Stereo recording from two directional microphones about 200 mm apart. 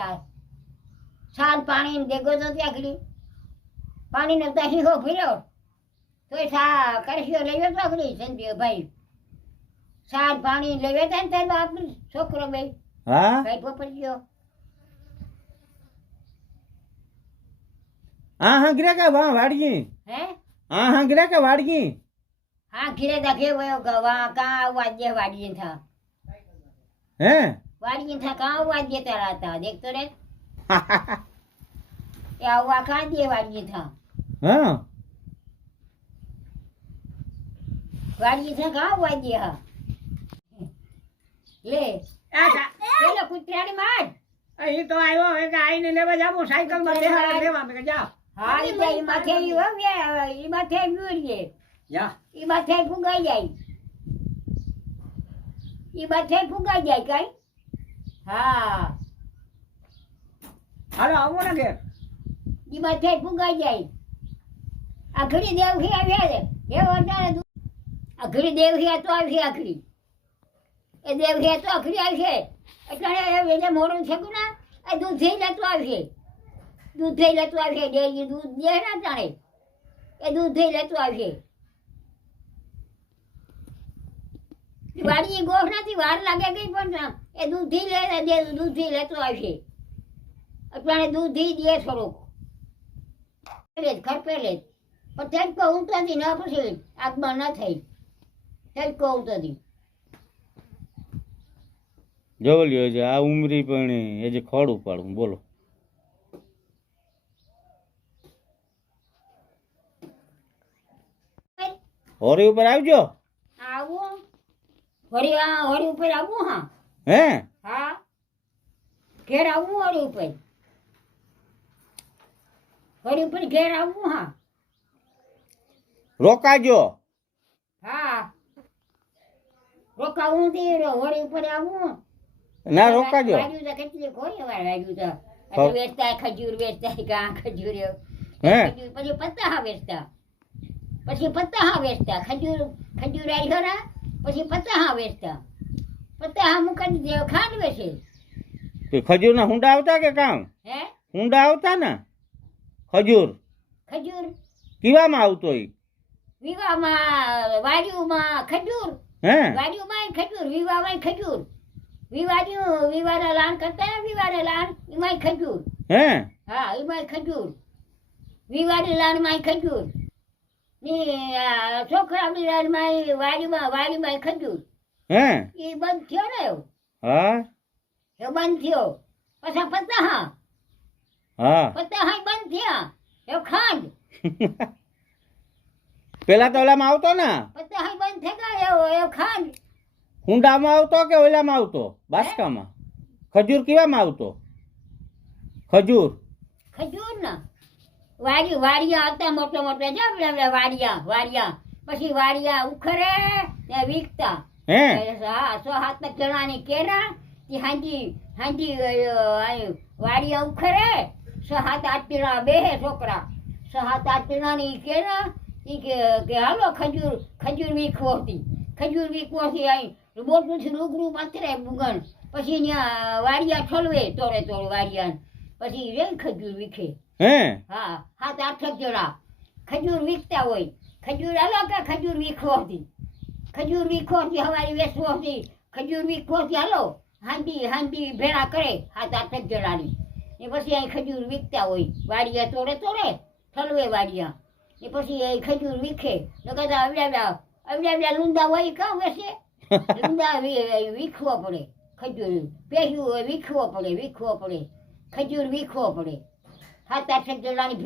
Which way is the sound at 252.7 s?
5° right (ahead or behind).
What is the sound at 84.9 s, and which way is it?
A child's voice, centre (ahead or behind).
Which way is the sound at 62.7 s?
10° right (ahead or behind).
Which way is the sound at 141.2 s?
5° right (ahead or behind).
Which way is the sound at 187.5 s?
Centre (ahead or behind).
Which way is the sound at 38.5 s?
10° right (ahead or behind).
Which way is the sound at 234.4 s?
10° right (ahead or behind).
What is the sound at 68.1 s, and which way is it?
A woman's voice, centre (ahead or behind).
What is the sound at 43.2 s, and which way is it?
A woman's voice, 10° right (ahead or behind).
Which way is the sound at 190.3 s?
5° right (ahead or behind).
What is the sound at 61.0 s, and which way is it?
A woman's voice, 60° right (ahead or behind).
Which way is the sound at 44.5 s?
65° right (ahead or behind).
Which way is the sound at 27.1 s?
15° right (ahead or behind).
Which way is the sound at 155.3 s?
5° right (ahead or behind).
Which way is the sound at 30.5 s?
15° right (ahead or behind).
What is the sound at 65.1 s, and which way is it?
A woman's voice, 10° right (ahead or behind).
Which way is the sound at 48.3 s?
5° right (ahead or behind).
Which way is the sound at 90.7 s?
Centre (ahead or behind).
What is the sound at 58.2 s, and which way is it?
A woman's voice, 10° right (ahead or behind).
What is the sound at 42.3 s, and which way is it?
A woman's voice, 60° right (ahead or behind).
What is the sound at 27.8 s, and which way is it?
A woman's voice, centre (ahead or behind).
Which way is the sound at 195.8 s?
10° right (ahead or behind).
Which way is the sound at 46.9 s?
60° right (ahead or behind).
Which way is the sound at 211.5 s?
5° right (ahead or behind).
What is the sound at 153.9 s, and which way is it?
A child's voice, 5° right (ahead or behind).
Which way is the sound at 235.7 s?
10° right (ahead or behind).